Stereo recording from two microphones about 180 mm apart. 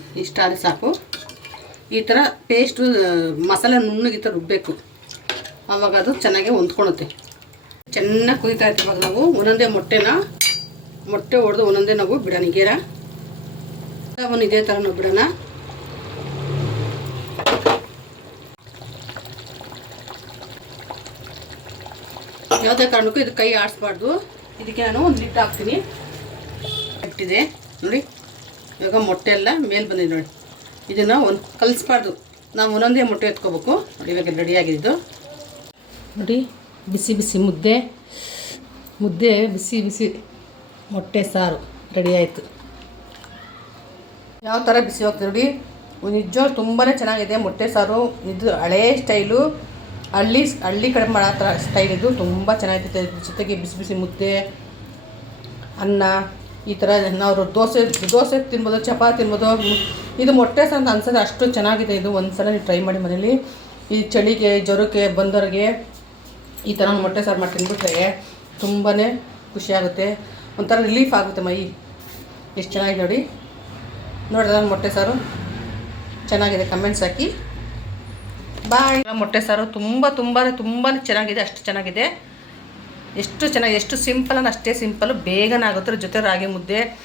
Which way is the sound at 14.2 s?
55° right (ahead or behind).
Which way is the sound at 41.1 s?
35° left (ahead or behind).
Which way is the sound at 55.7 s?
20° left (ahead or behind).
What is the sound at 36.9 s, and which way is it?
A woman's voice, 30° left (ahead or behind).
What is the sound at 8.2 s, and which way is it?
Speech, 70° right (ahead or behind).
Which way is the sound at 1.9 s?
70° right (ahead or behind).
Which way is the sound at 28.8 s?
85° right.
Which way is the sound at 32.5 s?
75° right (ahead or behind).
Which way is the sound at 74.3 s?
20° left (ahead or behind).